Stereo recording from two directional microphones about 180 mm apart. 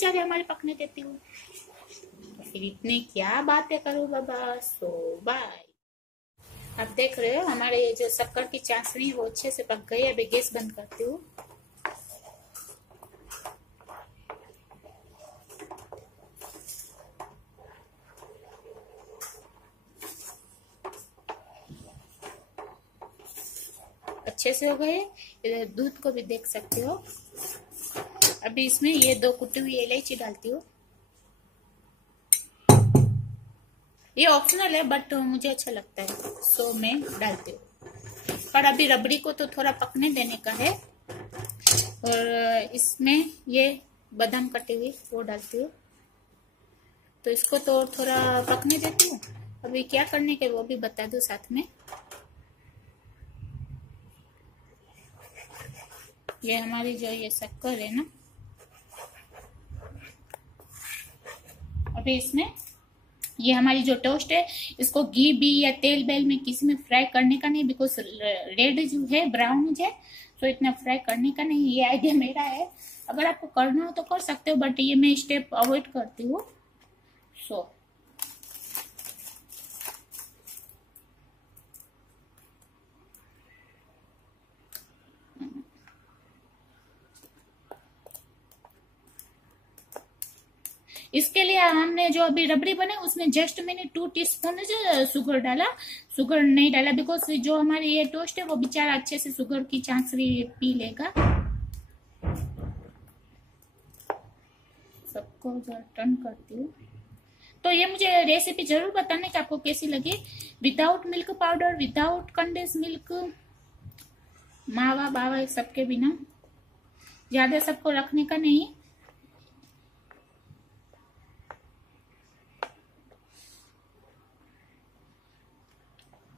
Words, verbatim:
चले हमारे पकने देती हूँ। फिर इतने क्या बातें करूँ बाबा। सो बाय। आप देख रहे हो हमारे ये जो शक्कर की चाशनी वो अच्छे से पक गई। अभी गैस बंद करती हूँ। अच्छे से हो गए। इधर दूध को भी देख सकते हो। अभी इसमें ये दो कुटी हुई इलायची डालती हूँ। ये ऑप्शनल है बट मुझे अच्छा लगता है सो मैं डालती हूँ। पर अभी रबड़ी को तो थोड़ा पकने देने का है। और इसमें ये बादाम कटे हुए वो डालती हूँ। तो इसको तो थोड़ा पकने देती हूँ। अभी क्या करने के वो भी बता दूँ साथ में। ये हमारी जो ये शक्कर है ना, अभी इसमें ये हमारी जो टोस्ट है इसको घी भी या तेल बेल में किसी में फ्राई करने का नहीं, बिकॉज रेड जो है ब्राउन है तो इतना फ्राई करने का नहीं। ये आइडिया मेरा है, अगर आपको करना हो तो कर सकते हो बट ये मैं स्टेप अवॉइड करती हूँ। सो इसके लिए हमने जो अभी रबड़ी बने उसमें जस्ट मैंने टू टीस्पून जो शुगर डाला। शुगर नहीं डाला बिकॉज जो हमारी ये टोस्ट है वो बेचारा अच्छे से शुगर की चाशनी पी लेगा। सबको टर्न करती हूँ। तो ये मुझे रेसिपी जरूर बताने कि आपको कैसी लगी। Without milk powder, without condense milk, मावा बावा सबके बिना, ज्यादा सबको रखने का नहीं।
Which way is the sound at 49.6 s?
40° left (ahead or behind).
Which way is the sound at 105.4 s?
5° right (ahead or behind).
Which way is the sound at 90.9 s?
5° right (ahead or behind).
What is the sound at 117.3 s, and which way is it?
A woman's voice, 5° right (ahead or behind).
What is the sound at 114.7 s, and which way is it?
A woman's voice, 5° right (ahead or behind).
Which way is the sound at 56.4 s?
30° left (ahead or behind).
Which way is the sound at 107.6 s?
10° right (ahead or behind).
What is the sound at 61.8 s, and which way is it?
A woman's voice, centre (ahead or behind).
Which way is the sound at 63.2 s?
Centre (ahead or behind).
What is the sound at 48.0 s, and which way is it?
Speech, 45° left (ahead or behind).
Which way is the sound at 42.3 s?
50° left (ahead or behind).